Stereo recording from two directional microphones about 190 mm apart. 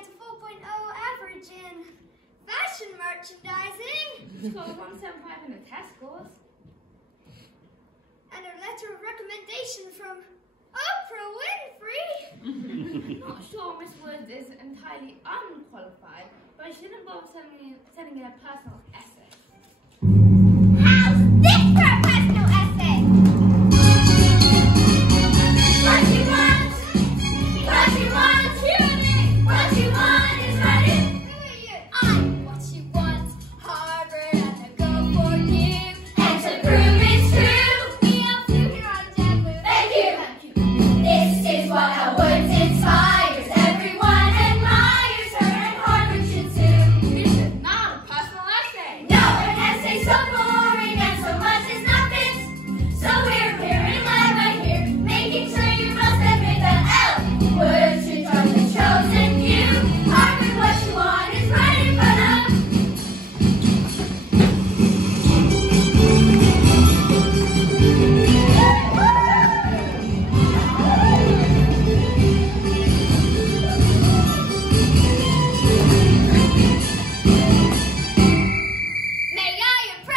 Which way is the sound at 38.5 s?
50° right (ahead or behind).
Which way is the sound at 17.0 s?
30° right (ahead or behind).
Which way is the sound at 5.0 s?
5° right (ahead or behind).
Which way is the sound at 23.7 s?
50° right (ahead or behind).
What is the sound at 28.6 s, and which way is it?
Music, 55° right (ahead or behind).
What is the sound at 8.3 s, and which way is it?
A woman's voice, centre (ahead or behind).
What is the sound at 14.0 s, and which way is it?
A woman's voice, 10° right (ahead or behind).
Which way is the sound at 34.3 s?
50° right (ahead or behind).